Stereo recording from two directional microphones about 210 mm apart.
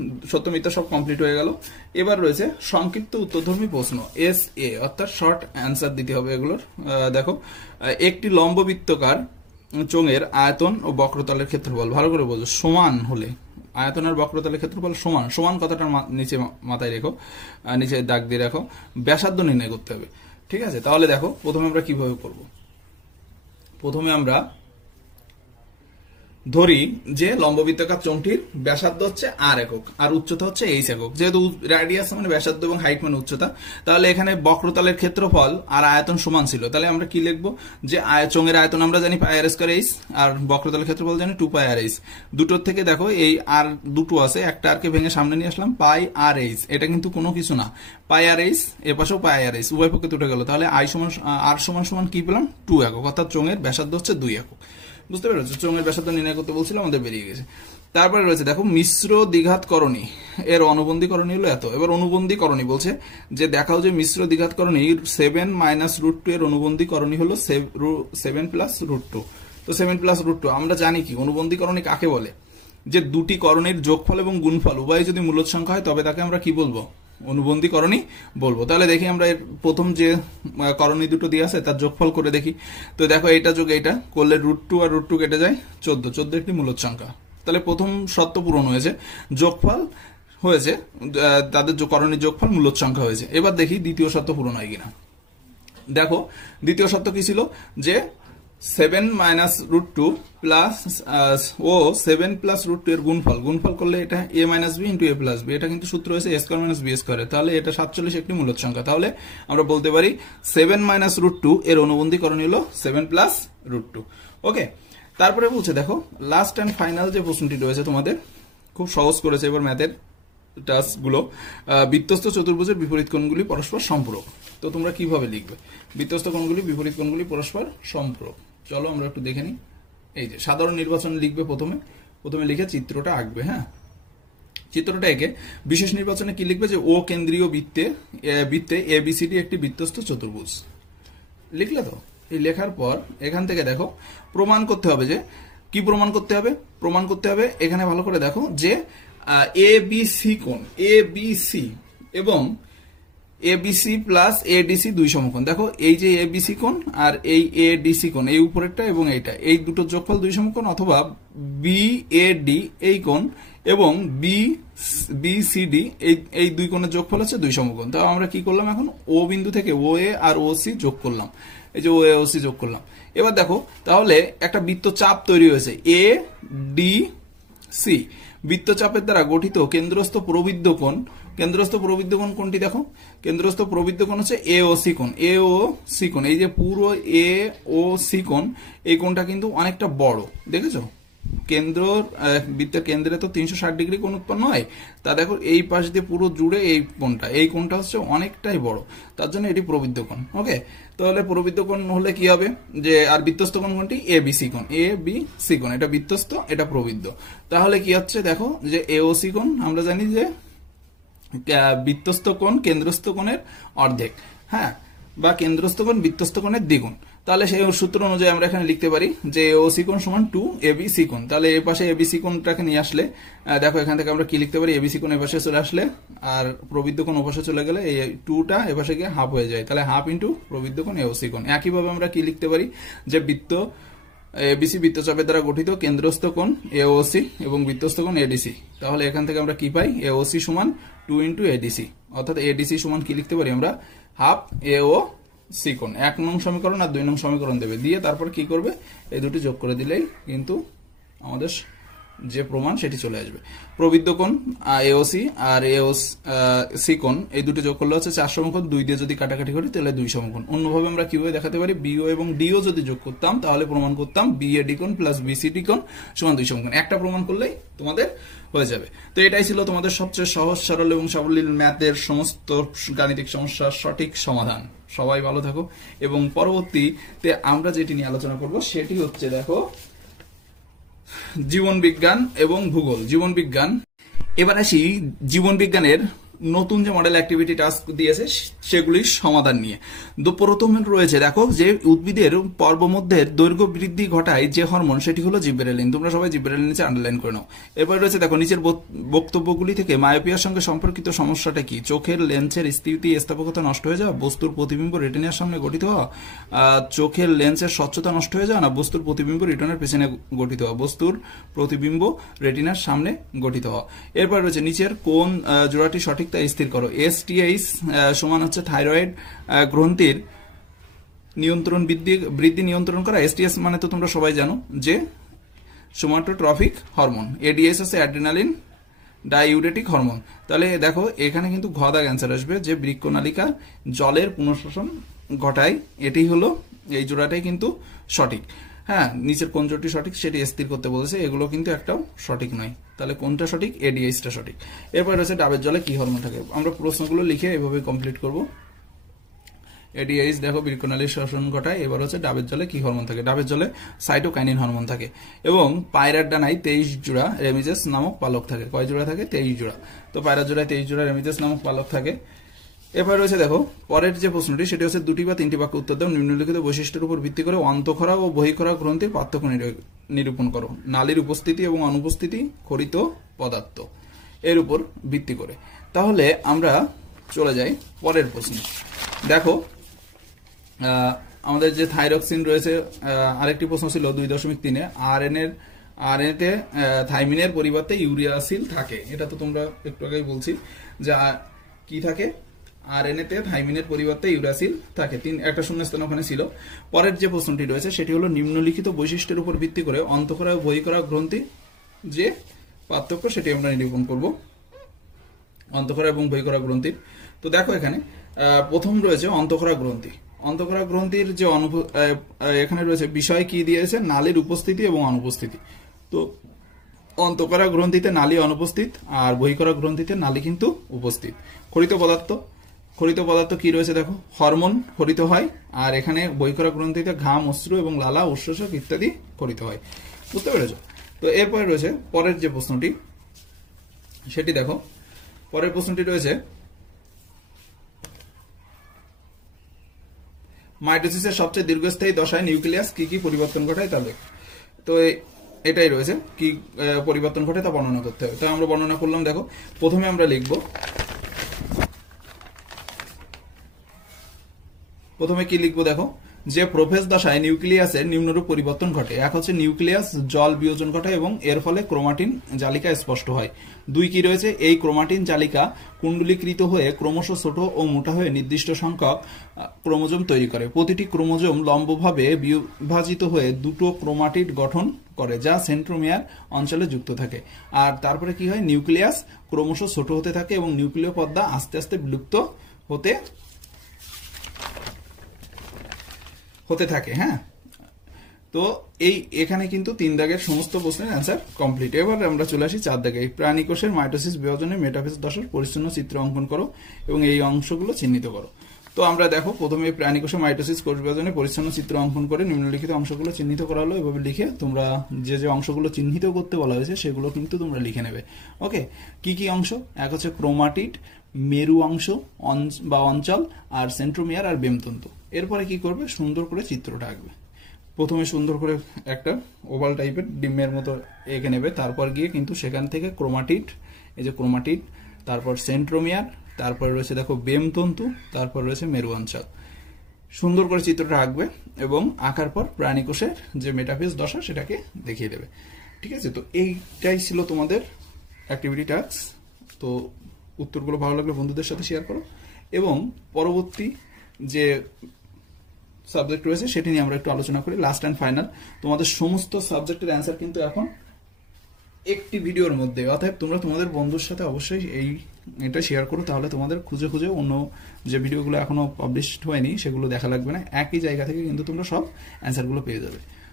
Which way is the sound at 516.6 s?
40° left (ahead or behind).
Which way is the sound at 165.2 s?
50° left (ahead or behind).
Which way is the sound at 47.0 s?
50° left (ahead or behind).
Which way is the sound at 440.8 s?
45° left (ahead or behind).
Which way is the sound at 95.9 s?
50° left (ahead or behind).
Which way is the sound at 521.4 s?
40° left (ahead or behind).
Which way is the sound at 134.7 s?
45° left (ahead or behind).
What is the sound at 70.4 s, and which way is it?
Speech, 45° left (ahead or behind).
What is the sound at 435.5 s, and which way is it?
Speech, 50° left (ahead or behind).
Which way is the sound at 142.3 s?
50° left (ahead or behind).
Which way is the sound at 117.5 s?
45° left (ahead or behind).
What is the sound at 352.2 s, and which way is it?
A man's voice, 50° left (ahead or behind).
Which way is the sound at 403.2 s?
50° left (ahead or behind).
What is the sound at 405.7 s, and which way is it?
Speech, 50° left (ahead or behind).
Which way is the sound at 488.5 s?
45° left (ahead or behind).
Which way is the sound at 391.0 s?
50° left (ahead or behind).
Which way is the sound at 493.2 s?
40° left (ahead or behind).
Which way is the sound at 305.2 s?
55° left (ahead or behind).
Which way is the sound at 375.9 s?
45° left (ahead or behind).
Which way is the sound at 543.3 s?
40° left (ahead or behind).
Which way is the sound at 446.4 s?
45° left (ahead or behind).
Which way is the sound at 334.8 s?
40° left (ahead or behind).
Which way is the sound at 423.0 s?
40° left (ahead or behind).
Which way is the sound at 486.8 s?
40° left (ahead or behind).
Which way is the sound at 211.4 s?
50° left (ahead or behind).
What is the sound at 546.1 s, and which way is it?
Speech, 50° left (ahead or behind).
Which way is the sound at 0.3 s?
50° left (ahead or behind).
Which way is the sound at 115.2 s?
55° left (ahead or behind).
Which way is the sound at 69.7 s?
45° left (ahead or behind).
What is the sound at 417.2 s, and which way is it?
Speech, 45° left (ahead or behind).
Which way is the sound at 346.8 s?
45° left (ahead or behind).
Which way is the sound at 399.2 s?
45° left (ahead or behind).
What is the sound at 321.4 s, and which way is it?
Speech, 50° left (ahead or behind).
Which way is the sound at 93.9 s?
50° left (ahead or behind).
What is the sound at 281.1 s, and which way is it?
Speech, 50° left (ahead or behind).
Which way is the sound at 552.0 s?
55° left (ahead or behind).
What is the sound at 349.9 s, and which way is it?
Speech, 50° left (ahead or behind).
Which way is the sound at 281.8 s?
55° left (ahead or behind).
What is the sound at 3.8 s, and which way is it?
Speech, 45° left (ahead or behind).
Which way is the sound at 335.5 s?
55° left (ahead or behind).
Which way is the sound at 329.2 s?
50° left (ahead or behind).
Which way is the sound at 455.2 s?
45° left (ahead or behind).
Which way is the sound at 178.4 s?
45° left (ahead or behind).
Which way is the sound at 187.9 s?
50° left (ahead or behind).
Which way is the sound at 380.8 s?
50° left (ahead or behind).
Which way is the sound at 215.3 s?
50° left (ahead or behind).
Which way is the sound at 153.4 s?
50° left (ahead or behind).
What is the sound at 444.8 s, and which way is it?
Speech, 45° left (ahead or behind).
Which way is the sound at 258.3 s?
50° left (ahead or behind).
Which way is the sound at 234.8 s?
50° left (ahead or behind).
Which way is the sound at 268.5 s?
55° left (ahead or behind).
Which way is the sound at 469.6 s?
40° left (ahead or behind).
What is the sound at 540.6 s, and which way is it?
Speech, 40° left (ahead or behind).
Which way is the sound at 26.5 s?
50° left (ahead or behind).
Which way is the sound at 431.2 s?
45° left (ahead or behind).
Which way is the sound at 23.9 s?
45° left (ahead or behind).